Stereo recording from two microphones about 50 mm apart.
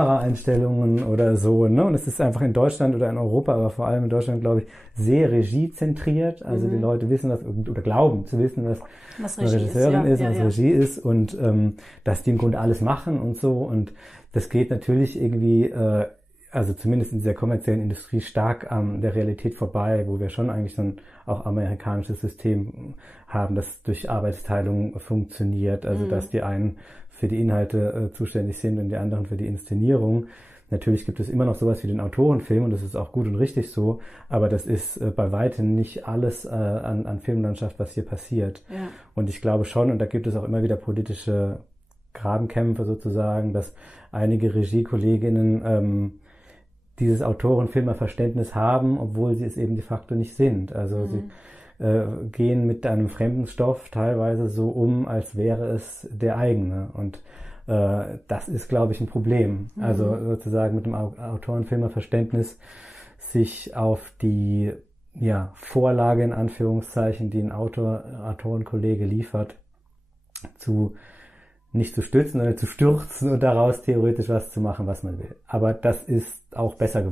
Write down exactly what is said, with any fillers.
Einstellungen oder so, ne? Und es ist einfach in Deutschland oder in Europa, aber vor allem in Deutschland, glaube ich, sehr regiezentriert. Also mhm. die Leute wissen was oder glauben zu wissen, was, was eine Regisseurin ist, ja. ist, was ja, Regie ja. ist und ähm, dass die im Grunde alles machen und so. Und das geht natürlich irgendwie, äh, also zumindest in dieser kommerziellen Industrie, stark an der Realität vorbei, wo wir schon eigentlich so ein auch amerikanisches System haben, das durch Arbeitsteilung funktioniert. Also mhm. dass die einen für die Inhalte äh, zuständig sind und die anderen für die Inszenierung. Natürlich gibt es immer noch sowas wie den Autorenfilm und das ist auch gut und richtig so, aber das ist äh, bei weitem nicht alles äh, an, an Filmlandschaft, was hier passiert. Ja. Und ich glaube schon, und da gibt es auch immer wieder politische Grabenkämpfe sozusagen, dass einige Regiekolleginnen ähm, dieses Autorenfilmerverständnis haben, obwohl sie es eben de facto nicht sind. Also mhm. sie Äh, gehen mit einem fremden Stoff teilweise so um, als wäre es der eigene. Und äh, das ist, glaube ich, ein Problem. Mhm. Also sozusagen mit dem Autorenfilmerverständnis sich auf die ja, Vorlage in Anführungszeichen, die ein Autor, Autorenkollege liefert, zu nicht zu stützen, sondern zu stürzen und daraus theoretisch was zu machen, was man will. Aber das ist auch besser geworden.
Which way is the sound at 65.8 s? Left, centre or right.
Centre.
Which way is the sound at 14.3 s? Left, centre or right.
Centre.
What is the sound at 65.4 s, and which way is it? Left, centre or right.
Speech, right.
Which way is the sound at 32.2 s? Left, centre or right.
Centre.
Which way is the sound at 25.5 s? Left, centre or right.
Right.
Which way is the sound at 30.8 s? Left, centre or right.
Right.